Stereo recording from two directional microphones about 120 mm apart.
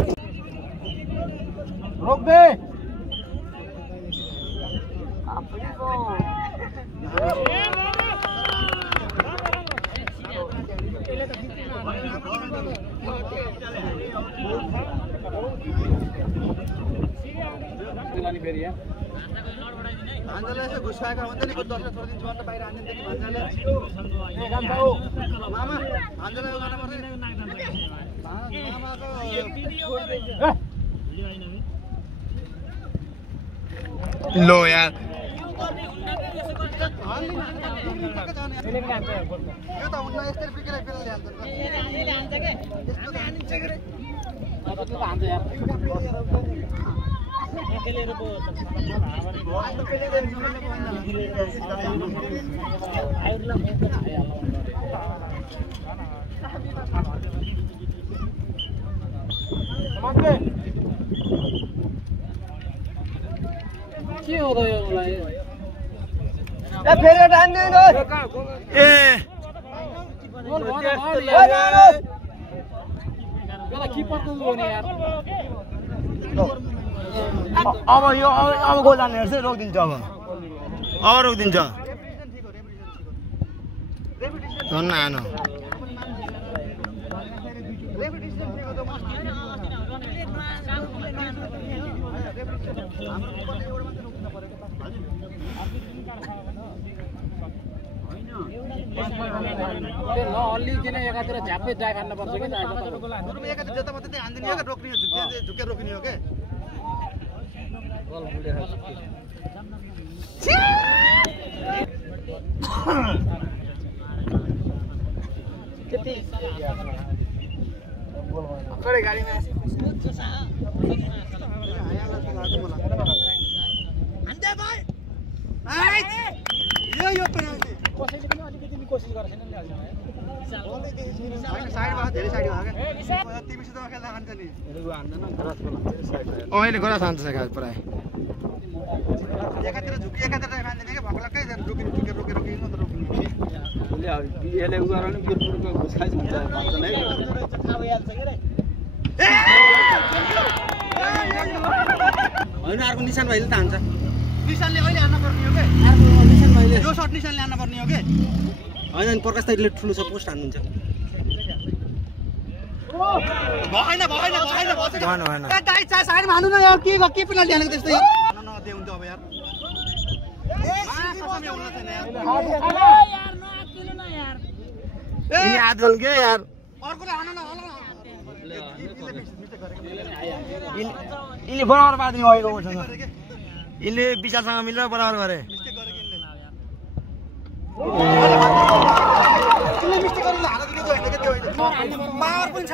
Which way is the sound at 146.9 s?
35° left (ahead or behind).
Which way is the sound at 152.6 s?
45° right (ahead or behind).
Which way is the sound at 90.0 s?
35° left (ahead or behind).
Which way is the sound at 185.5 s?
15° left (ahead or behind).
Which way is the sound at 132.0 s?
25° left (ahead or behind).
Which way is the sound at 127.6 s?
35° left (ahead or behind).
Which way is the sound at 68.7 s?
20° right (ahead or behind).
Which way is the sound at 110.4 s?
30° left (ahead or behind).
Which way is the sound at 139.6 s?
25° left (ahead or behind).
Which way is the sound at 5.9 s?
30° right (ahead or behind).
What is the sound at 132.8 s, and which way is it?
Speech, 40° left (ahead or behind).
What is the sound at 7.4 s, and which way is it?
Run, 40° left (ahead or behind).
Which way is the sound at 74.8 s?
40° left (ahead or behind).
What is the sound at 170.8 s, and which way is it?
Vehicle, 15° left (ahead or behind).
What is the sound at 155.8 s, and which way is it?
Speech, 55° right (ahead or behind).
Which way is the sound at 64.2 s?
40° right (ahead or behind).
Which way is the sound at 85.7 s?
45° left (ahead or behind).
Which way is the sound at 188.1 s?
20° left (ahead or behind).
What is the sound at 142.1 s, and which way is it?
Vehicle, 25° left (ahead or behind).